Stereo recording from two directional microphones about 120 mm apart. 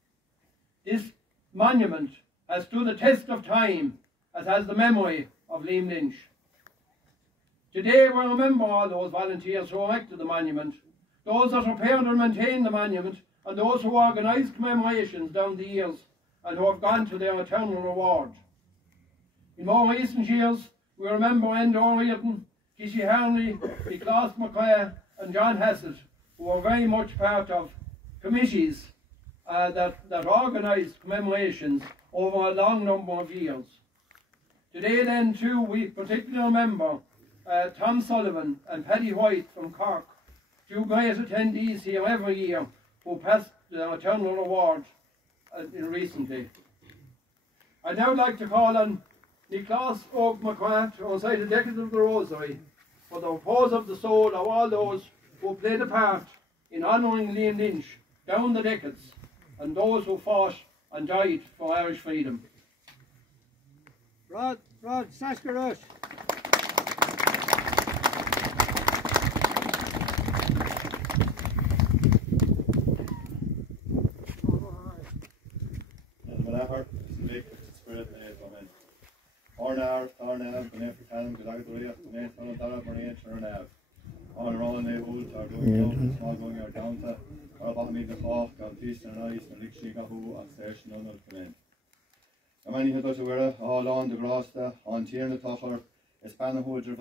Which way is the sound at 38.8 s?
45° right (ahead or behind).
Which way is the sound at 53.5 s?
10° right (ahead or behind).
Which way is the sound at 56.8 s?
50° right (ahead or behind).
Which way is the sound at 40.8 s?
45° right (ahead or behind).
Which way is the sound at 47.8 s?
40° right (ahead or behind).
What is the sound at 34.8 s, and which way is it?
Speech, 50° right (ahead or behind).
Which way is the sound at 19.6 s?
45° right (ahead or behind).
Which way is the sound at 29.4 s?
45° right (ahead or behind).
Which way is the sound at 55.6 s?
20° right (ahead or behind).